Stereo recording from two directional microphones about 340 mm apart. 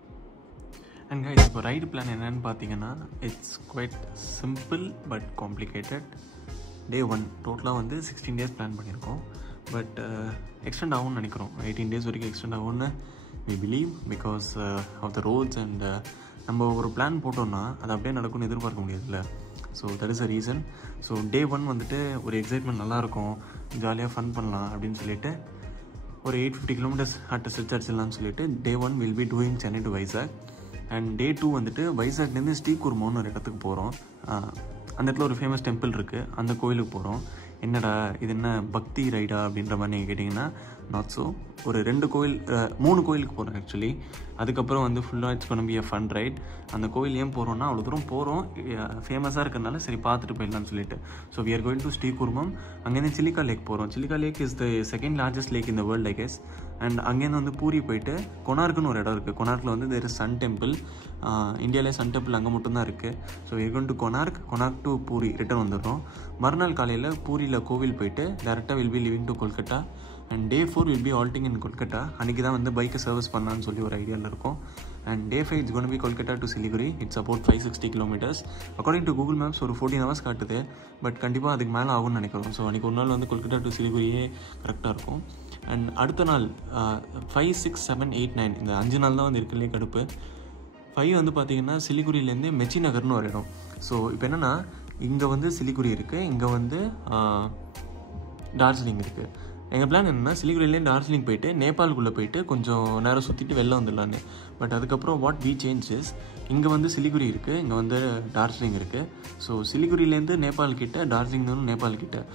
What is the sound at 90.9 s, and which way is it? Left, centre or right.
Speech, centre.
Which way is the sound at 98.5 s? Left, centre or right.
Centre.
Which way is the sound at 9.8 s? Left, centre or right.
Centre.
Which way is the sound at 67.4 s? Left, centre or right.
Centre.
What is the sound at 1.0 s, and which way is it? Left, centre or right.
A man's voice, centre.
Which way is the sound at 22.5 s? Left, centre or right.
Centre.